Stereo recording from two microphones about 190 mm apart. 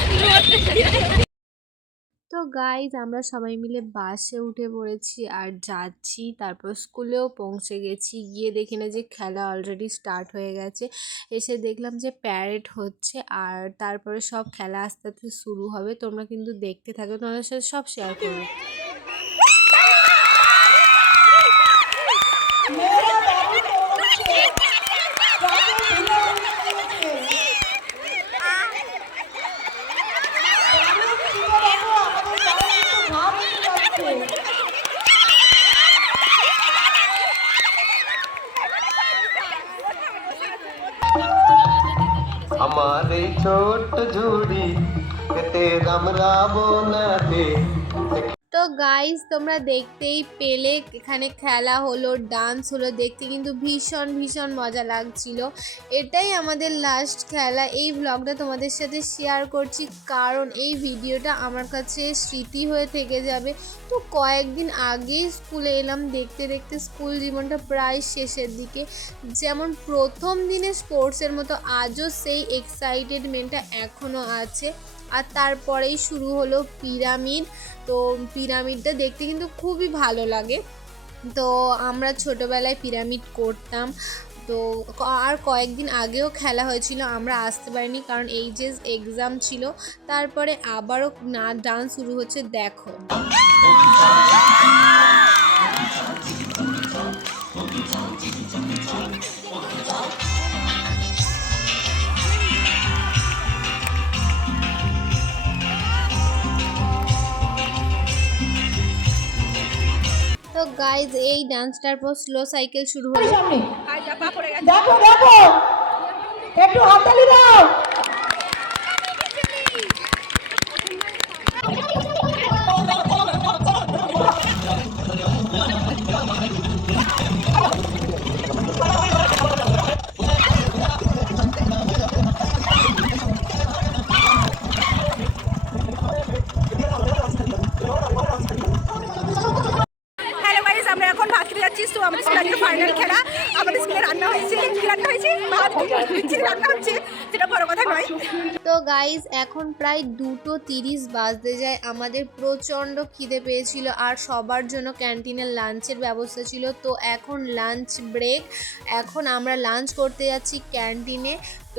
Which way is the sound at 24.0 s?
30° right (ahead or behind).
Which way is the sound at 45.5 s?
15° right (ahead or behind).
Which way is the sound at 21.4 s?
30° right (ahead or behind).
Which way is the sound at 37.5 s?
45° right (ahead or behind).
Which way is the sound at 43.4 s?
20° right (ahead or behind).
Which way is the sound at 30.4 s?
60° right (ahead or behind).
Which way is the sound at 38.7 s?
65° right (ahead or behind).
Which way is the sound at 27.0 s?
40° right (ahead or behind).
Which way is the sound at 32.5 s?
35° right (ahead or behind).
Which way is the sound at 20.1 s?
65° right (ahead or behind).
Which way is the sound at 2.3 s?
30° right (ahead or behind).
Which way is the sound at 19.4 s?
55° right (ahead or behind).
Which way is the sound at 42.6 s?
Centre (ahead or behind).